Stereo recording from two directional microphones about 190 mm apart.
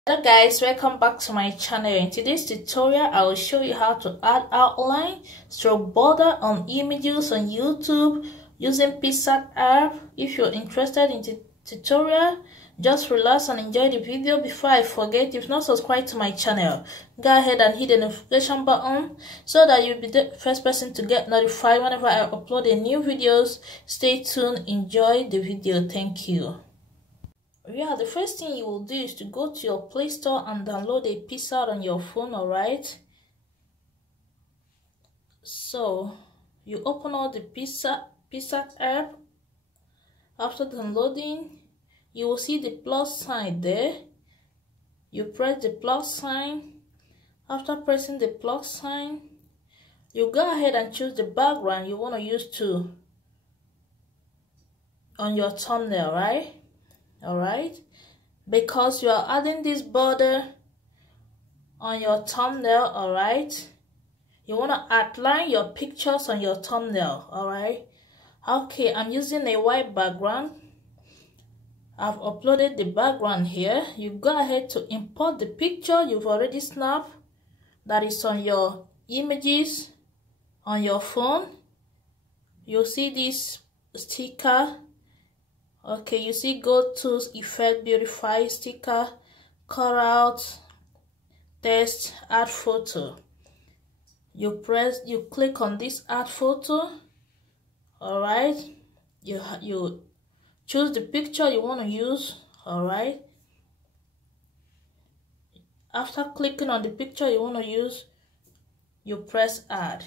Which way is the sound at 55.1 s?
20° left (ahead or behind).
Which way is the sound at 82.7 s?
25° left (ahead or behind).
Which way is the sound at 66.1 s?
20° left (ahead or behind).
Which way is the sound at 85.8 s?
25° left (ahead or behind).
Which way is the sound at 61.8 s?
20° left (ahead or behind).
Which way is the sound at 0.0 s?
20° left (ahead or behind).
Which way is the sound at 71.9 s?
25° left (ahead or behind).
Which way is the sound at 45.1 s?
20° left (ahead or behind).